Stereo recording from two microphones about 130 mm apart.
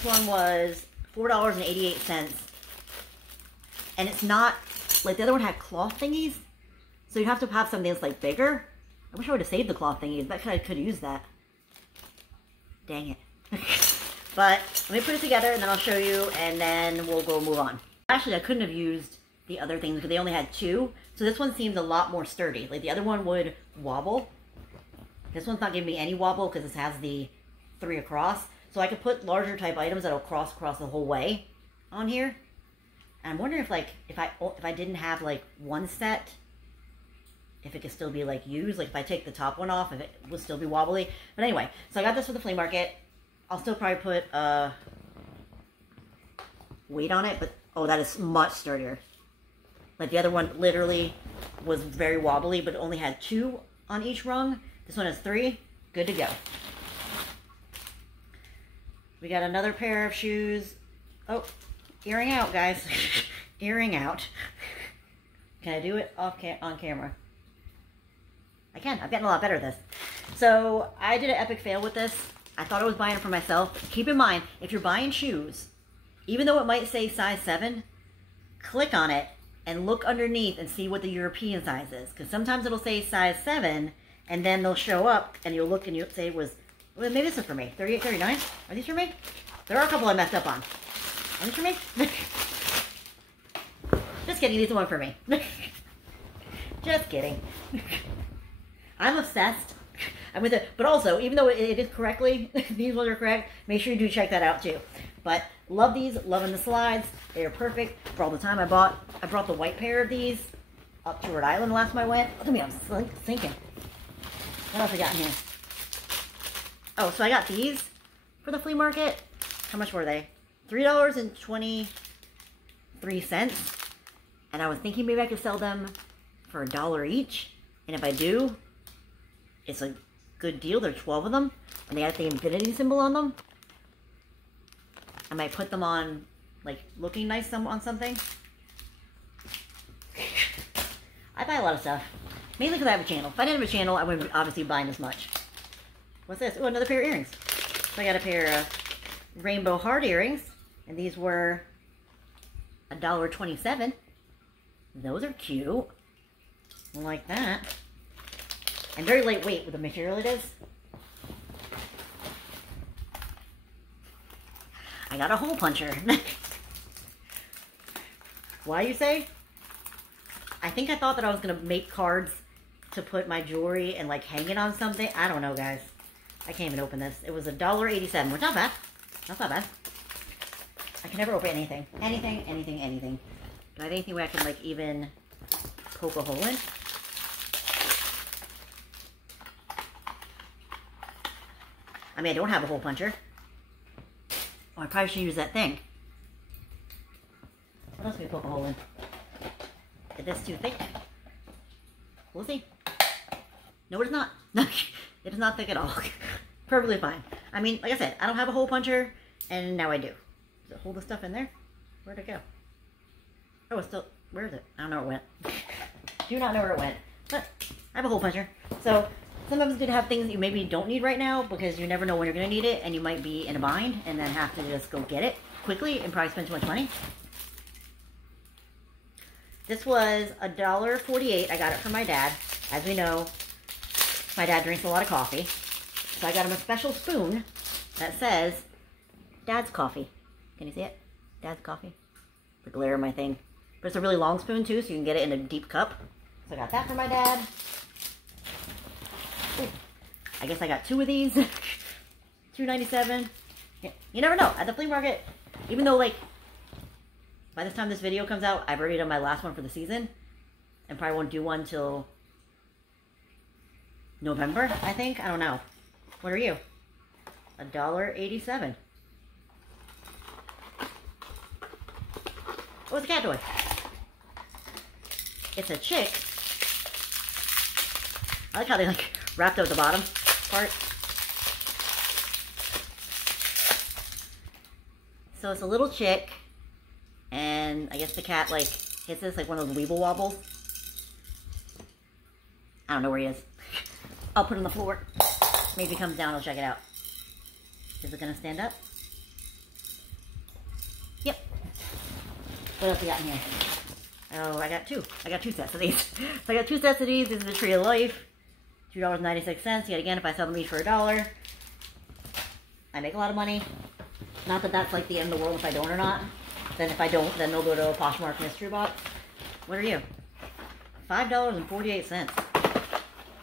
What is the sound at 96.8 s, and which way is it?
A woman's voice, centre (ahead or behind).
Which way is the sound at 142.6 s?
15° right (ahead or behind).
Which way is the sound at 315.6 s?
5° right (ahead or behind).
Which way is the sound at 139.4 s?
25° left (ahead or behind).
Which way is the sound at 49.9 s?
10° left (ahead or behind).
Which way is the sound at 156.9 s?
5° left (ahead or behind).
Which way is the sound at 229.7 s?
5° left (ahead or behind).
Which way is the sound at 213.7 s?
Centre (ahead or behind).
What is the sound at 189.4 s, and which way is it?
Typing, 10° left (ahead or behind).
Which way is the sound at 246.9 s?
25° left (ahead or behind).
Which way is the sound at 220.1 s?
Centre (ahead or behind).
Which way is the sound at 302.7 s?
25° right (ahead or behind).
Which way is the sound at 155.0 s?
Centre (ahead or behind).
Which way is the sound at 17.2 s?
15° left (ahead or behind).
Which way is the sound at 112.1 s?
30° left (ahead or behind).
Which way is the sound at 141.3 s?
Centre (ahead or behind).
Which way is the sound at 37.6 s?
Centre (ahead or behind).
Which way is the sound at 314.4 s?
30° right (ahead or behind).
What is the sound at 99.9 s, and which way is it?
A woman's voice, centre (ahead or behind).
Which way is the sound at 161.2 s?
30° right (ahead or behind).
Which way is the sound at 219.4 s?
30° left (ahead or behind).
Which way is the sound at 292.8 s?
5° left (ahead or behind).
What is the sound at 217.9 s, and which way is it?
A woman's voice, centre (ahead or behind).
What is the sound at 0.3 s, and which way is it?
Speech, 5° left (ahead or behind).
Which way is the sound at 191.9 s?
Centre (ahead or behind).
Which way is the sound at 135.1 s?
5° left (ahead or behind).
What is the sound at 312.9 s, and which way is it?
Speech, 5° left (ahead or behind).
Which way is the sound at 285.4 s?
Centre (ahead or behind).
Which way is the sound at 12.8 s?
Centre (ahead or behind).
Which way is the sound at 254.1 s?
10° left (ahead or behind).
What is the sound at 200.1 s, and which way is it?
Speech, 5° left (ahead or behind).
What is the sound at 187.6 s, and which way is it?
Crumpling, 5° left (ahead or behind).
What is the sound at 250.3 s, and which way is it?
Speech, 5° left (ahead or behind).